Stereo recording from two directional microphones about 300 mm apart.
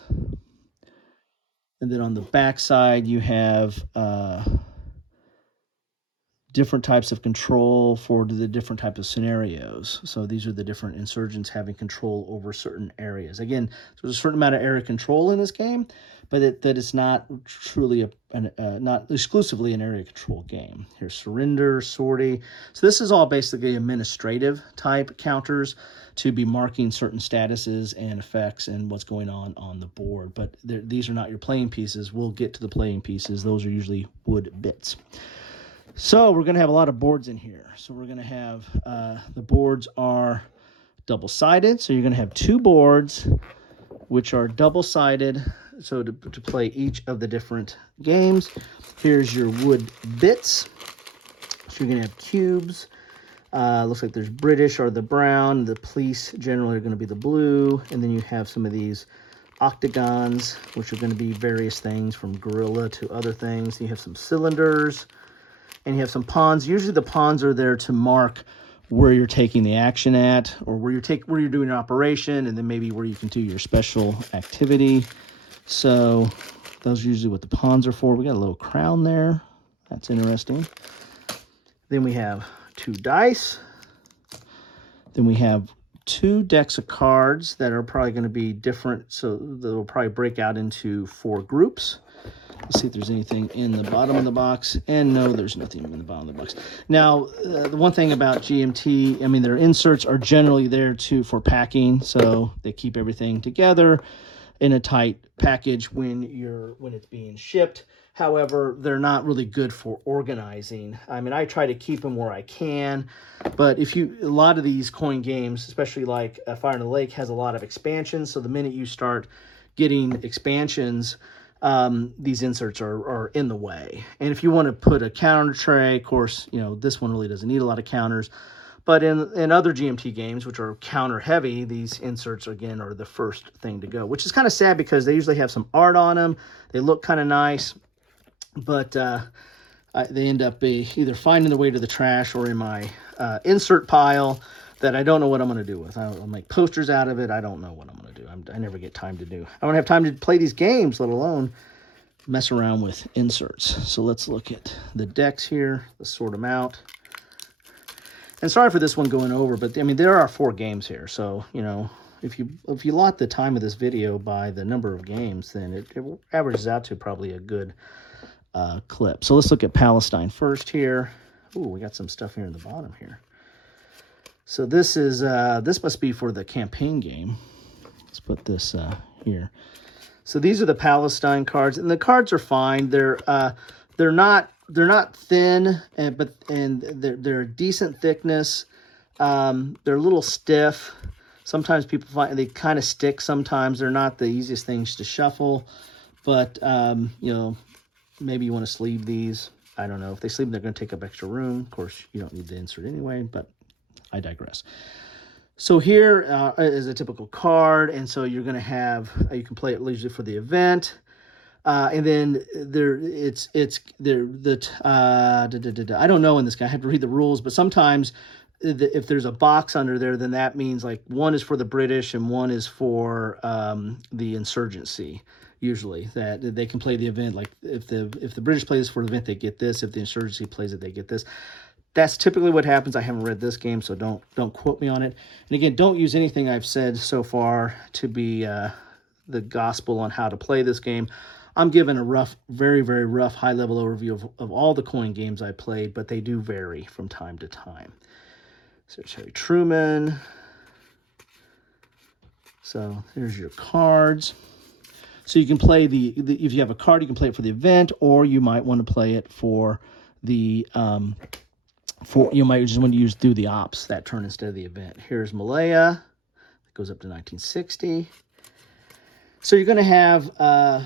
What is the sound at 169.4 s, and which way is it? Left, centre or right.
Speech, left.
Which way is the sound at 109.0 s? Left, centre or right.
Centre.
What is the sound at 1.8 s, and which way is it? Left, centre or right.
Speech, centre.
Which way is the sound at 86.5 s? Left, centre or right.
Centre.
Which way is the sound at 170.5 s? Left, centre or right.
Centre.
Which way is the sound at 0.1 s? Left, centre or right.
Left.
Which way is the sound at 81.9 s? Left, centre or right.
Centre.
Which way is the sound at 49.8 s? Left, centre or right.
Centre.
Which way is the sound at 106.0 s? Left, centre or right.
Centre.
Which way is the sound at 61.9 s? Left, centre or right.
Centre.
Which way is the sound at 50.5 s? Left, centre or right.
Centre.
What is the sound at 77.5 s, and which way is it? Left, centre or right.
Speech, left.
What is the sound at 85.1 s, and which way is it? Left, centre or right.
Speech, left.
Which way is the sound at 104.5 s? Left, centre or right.
Centre.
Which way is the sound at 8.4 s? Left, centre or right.
Centre.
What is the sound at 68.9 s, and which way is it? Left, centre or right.
Speech, left.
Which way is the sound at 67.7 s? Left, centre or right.
Centre.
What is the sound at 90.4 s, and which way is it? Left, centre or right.
Speech, centre.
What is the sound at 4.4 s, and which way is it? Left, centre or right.
Sigh, left.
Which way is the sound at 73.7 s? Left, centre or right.
Left.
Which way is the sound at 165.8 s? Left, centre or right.
Centre.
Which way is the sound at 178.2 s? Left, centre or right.
Left.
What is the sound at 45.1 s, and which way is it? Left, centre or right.
Speech, centre.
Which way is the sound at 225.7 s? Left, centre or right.
Centre.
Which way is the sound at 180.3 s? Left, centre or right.
Centre.